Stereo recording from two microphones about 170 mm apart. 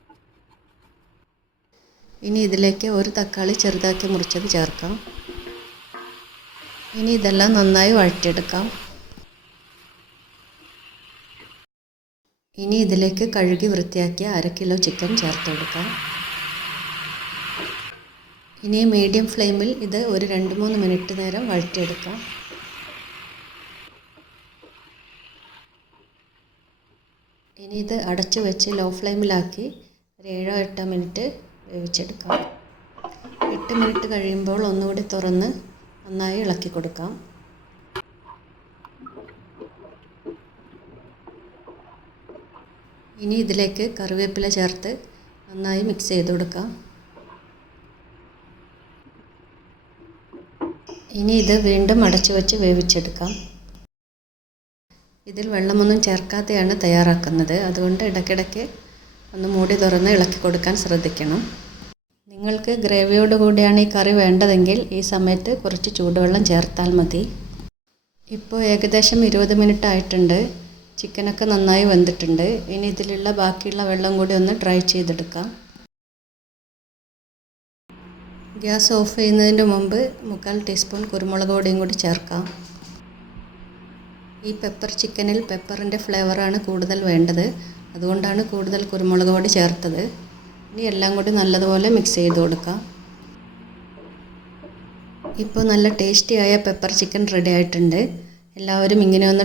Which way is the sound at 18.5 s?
55° right (ahead or behind).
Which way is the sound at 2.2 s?
55° right (ahead or behind).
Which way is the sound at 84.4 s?
55° right (ahead or behind).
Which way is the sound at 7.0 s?
50° right (ahead or behind).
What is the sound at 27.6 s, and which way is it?
A woman's voice, 50° right (ahead or behind).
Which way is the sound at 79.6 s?
50° right (ahead or behind).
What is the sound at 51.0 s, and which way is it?
A woman's voice, 50° right (ahead or behind).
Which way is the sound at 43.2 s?
55° right (ahead or behind).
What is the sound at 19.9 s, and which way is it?
A woman's voice, 50° right (ahead or behind).